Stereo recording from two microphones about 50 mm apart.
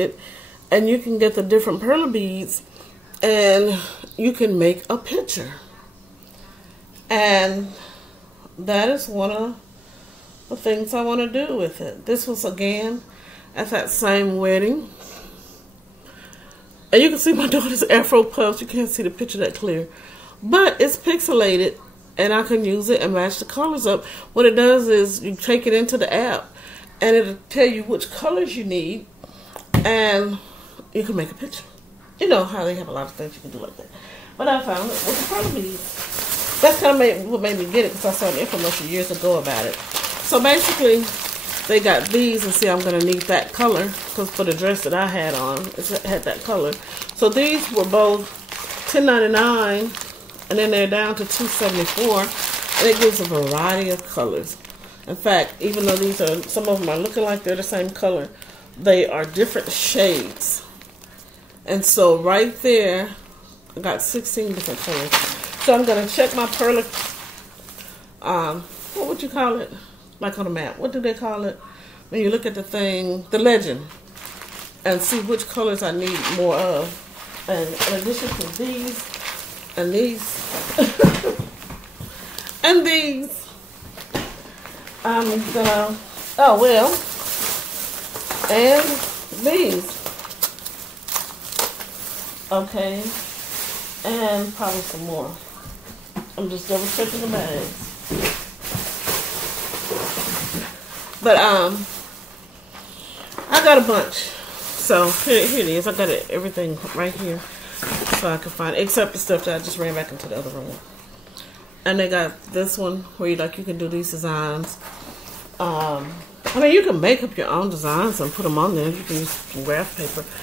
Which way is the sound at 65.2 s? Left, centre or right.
Centre.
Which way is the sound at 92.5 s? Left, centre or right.
Centre.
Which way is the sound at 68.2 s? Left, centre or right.
Centre.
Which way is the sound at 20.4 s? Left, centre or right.
Right.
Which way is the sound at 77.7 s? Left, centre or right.
Centre.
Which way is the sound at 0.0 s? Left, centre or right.
Right.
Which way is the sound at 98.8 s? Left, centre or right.
Centre.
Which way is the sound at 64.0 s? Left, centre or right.
Centre.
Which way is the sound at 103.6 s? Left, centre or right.
Centre.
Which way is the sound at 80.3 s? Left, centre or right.
Centre.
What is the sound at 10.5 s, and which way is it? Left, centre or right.
Speech, centre.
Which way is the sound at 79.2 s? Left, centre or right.
Centre.